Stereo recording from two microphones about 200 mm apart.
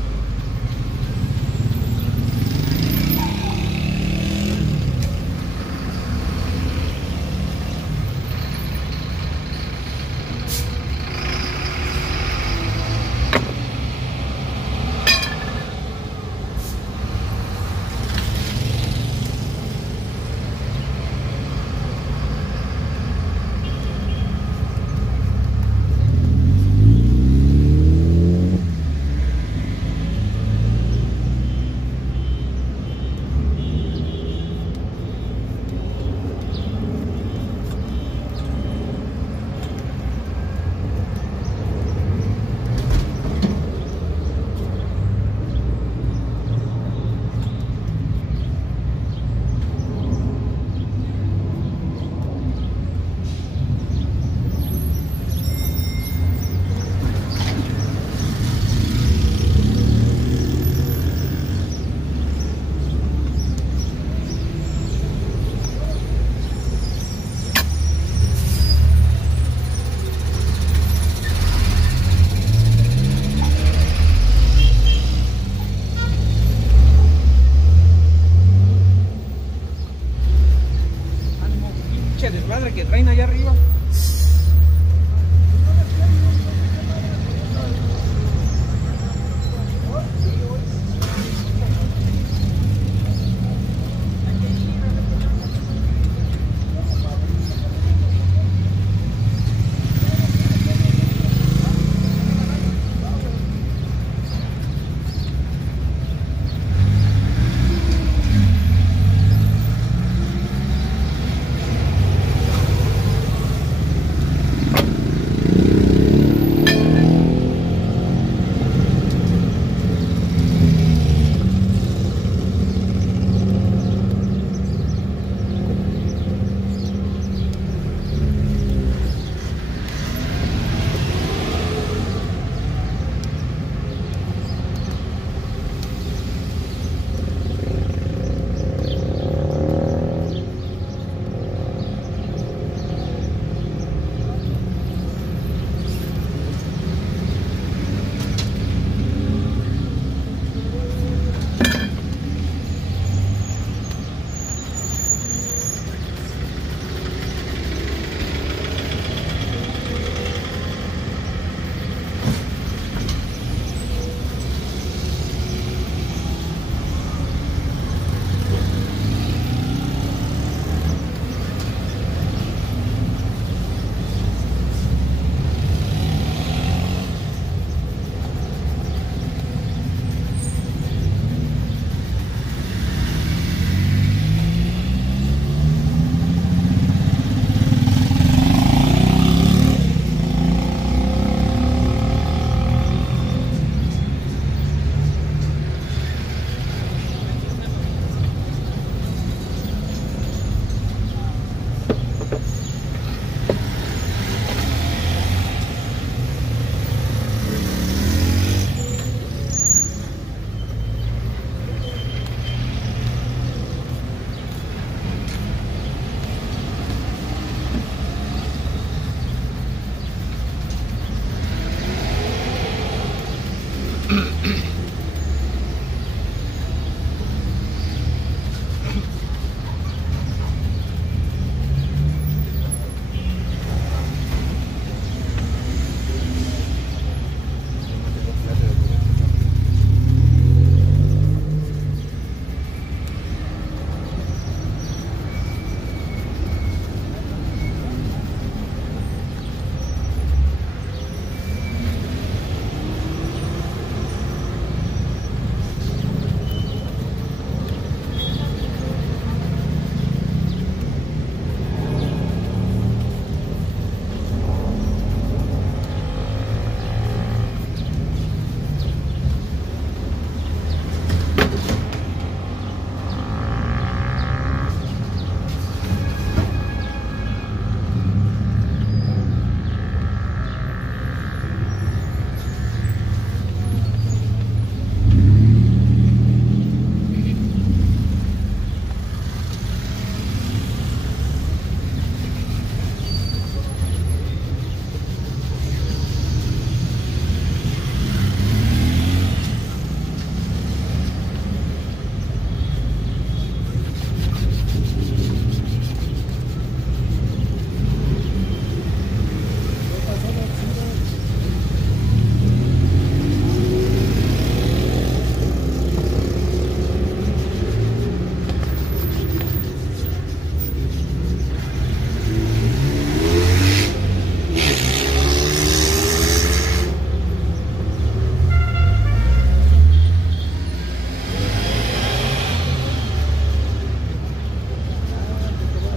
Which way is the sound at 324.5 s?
30° right (ahead or behind).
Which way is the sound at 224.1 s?
10° right (ahead or behind).